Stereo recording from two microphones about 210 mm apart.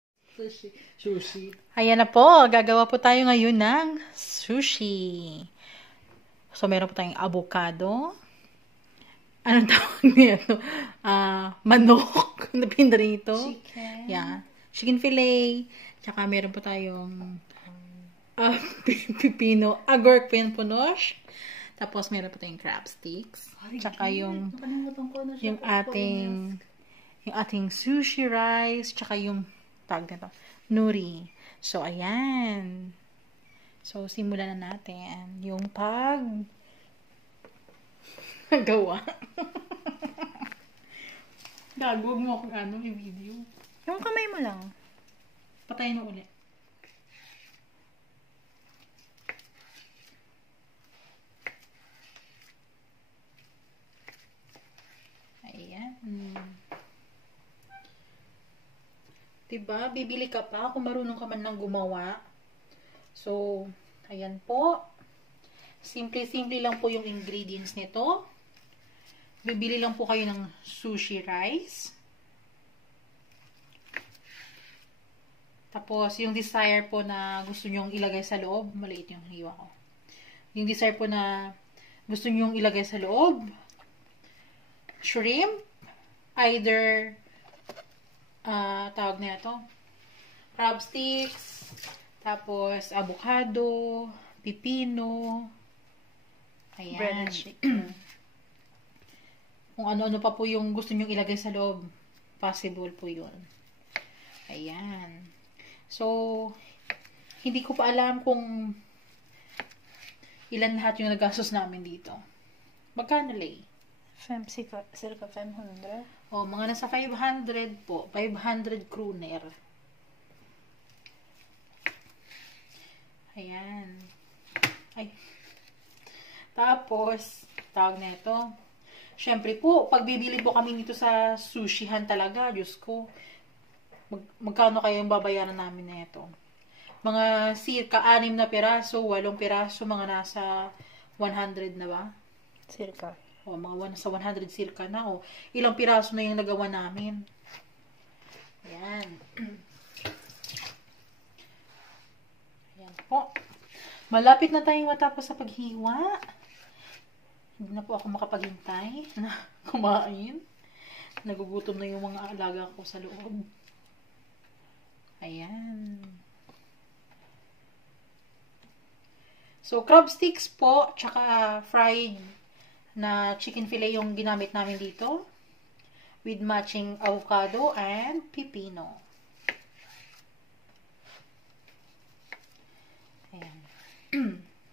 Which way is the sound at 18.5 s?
15° right (ahead or behind).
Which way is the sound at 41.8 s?
30° left (ahead or behind).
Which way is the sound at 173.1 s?
40° left (ahead or behind).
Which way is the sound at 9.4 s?
10° right (ahead or behind).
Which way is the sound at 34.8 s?
25° left (ahead or behind).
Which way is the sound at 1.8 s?
5° right (ahead or behind).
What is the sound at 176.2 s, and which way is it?
Speech, 40° left (ahead or behind).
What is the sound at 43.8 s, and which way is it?
Speech, 5° right (ahead or behind).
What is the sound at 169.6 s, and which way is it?
Speech, 40° left (ahead or behind).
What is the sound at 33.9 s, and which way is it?
A woman's voice, 5° right (ahead or behind).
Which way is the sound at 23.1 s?
20° right (ahead or behind).